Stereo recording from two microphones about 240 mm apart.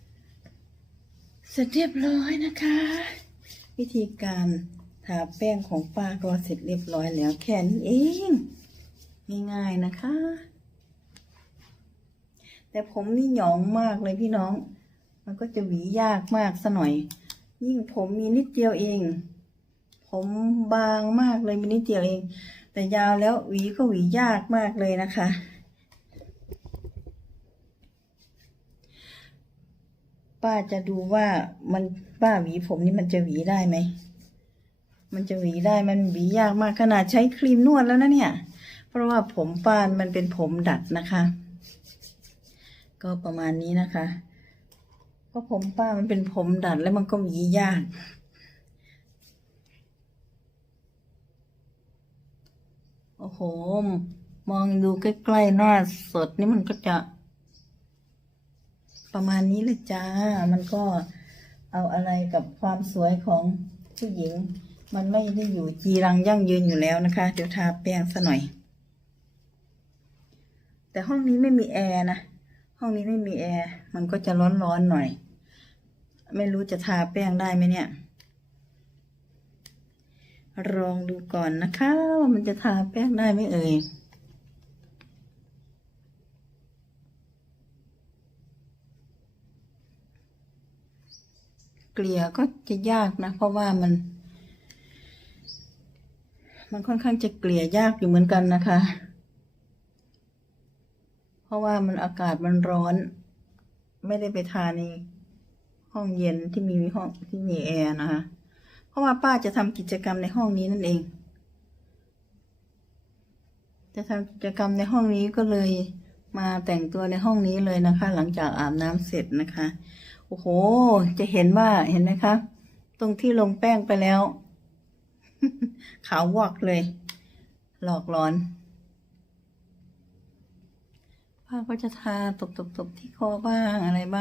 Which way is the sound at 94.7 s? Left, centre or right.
Centre.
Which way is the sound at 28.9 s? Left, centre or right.
Centre.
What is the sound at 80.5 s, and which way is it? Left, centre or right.
Speech, centre.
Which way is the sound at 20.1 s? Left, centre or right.
Centre.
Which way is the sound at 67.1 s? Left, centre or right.
Centre.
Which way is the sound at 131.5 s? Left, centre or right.
Centre.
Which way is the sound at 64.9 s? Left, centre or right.
Centre.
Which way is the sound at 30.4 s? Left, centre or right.
Centre.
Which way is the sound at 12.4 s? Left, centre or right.
Centre.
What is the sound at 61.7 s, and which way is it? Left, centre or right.
Speech, centre.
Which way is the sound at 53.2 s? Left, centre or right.
Centre.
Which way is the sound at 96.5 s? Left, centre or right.
Centre.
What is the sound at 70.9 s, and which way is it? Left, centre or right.
A woman's voice, centre.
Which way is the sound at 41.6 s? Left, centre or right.
Centre.